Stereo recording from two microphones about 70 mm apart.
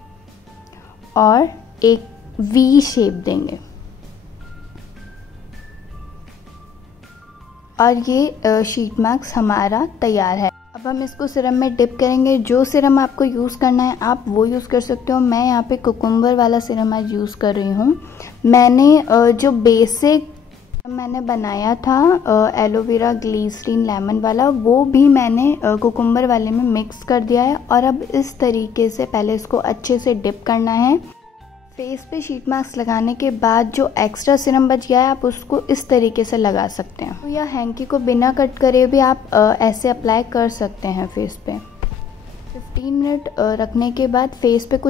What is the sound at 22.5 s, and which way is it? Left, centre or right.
A woman's voice, left.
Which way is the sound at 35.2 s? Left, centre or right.
Left.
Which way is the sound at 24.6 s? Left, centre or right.
Left.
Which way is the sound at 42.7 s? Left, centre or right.
Left.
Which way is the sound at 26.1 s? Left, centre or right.
Left.